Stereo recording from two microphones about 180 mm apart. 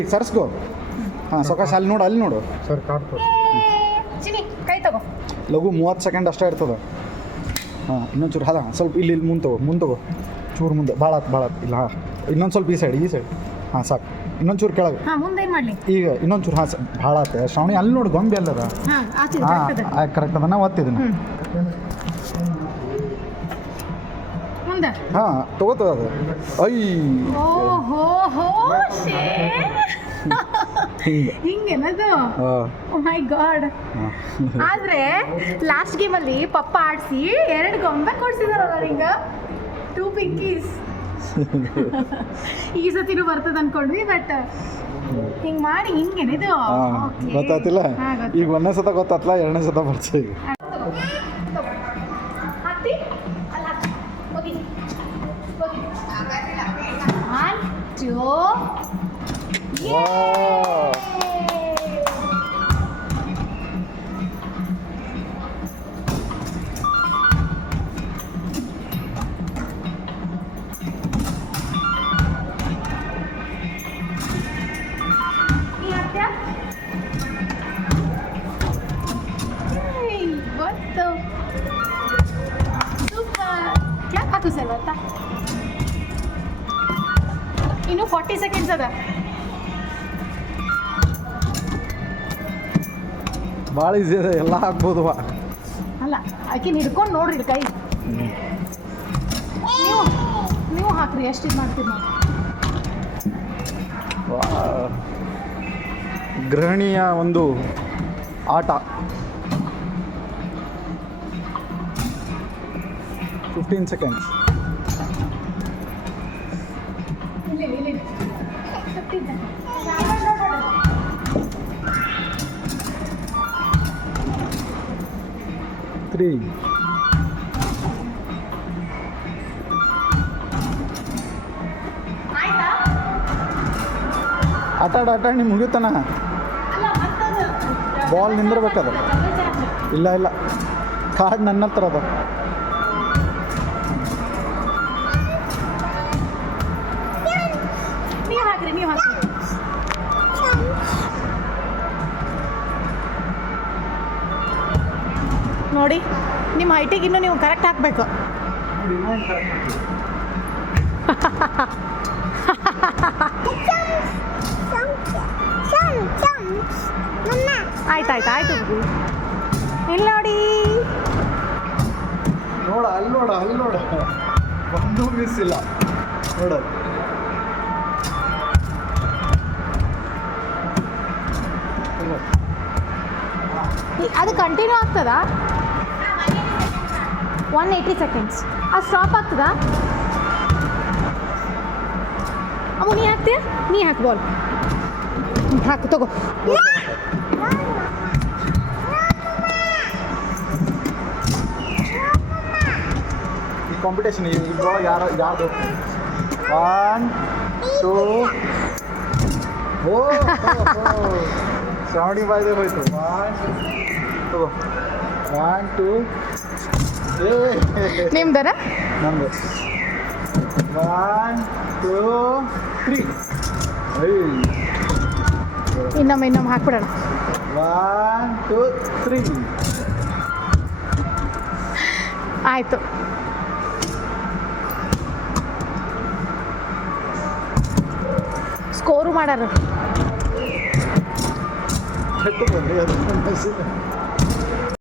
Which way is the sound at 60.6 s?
10° left (ahead or behind).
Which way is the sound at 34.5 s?
10° right (ahead or behind).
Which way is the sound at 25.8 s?
30° right (ahead or behind).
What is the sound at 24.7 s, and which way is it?
Speech, 15° right (ahead or behind).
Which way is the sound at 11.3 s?
35° right (ahead or behind).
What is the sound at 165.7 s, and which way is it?
Music, 10° left (ahead or behind).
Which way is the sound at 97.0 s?
15° left (ahead or behind).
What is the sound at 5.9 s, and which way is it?
Speech, 45° right (ahead or behind).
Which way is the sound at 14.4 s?
45° right (ahead or behind).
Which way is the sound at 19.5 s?
10° right (ahead or behind).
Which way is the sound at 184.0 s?
20° left (ahead or behind).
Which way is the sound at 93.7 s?
15° right (ahead or behind).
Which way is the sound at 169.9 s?
15° left (ahead or behind).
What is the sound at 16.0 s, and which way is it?
Speech, 40° right (ahead or behind).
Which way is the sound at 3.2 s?
15° right (ahead or behind).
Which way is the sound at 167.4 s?
10° left (ahead or behind).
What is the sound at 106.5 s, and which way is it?
Speech, 10° right (ahead or behind).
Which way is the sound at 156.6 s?
40° left (ahead or behind).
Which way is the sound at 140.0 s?
20° right (ahead or behind).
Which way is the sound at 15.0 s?
5° right (ahead or behind).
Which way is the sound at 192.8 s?
30° left (ahead or behind).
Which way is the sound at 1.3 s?
45° right (ahead or behind).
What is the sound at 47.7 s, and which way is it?
Speech, 25° right (ahead or behind).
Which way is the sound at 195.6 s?
20° left (ahead or behind).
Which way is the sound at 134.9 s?
25° right (ahead or behind).